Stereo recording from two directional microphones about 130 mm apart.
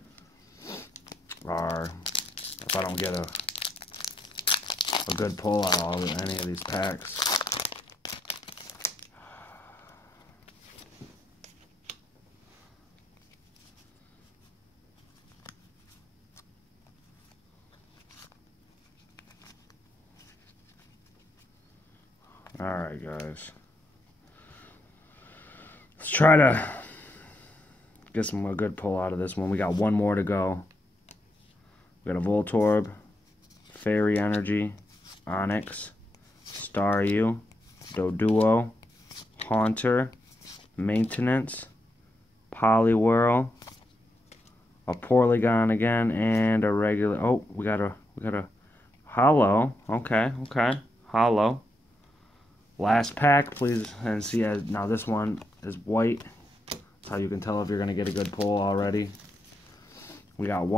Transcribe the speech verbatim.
or if I don't get a a good pull out of any of these packs. Alright guys, let's try to get some a good pull out of this one. We got one more to go. We got a Voltorb, Fairy Energy, Onix, Staryu, Doduo, Haunter, Maintenance, Poliwhirl, a Porygon again, and a regular. Oh, we got a we got a Holo. Okay, okay, Holo. Last pack, please, and see. As now this one is white. That's how you can tell if you're gonna get a good pull already. We got one.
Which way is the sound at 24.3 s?
15° left (ahead or behind).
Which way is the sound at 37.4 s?
25° left (ahead or behind).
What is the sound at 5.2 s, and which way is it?
Speech, 25° left (ahead or behind).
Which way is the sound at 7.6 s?
45° left (ahead or behind).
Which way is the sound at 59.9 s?
20° left (ahead or behind).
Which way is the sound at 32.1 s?
10° left (ahead or behind).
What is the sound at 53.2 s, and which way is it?
Speech, 20° left (ahead or behind).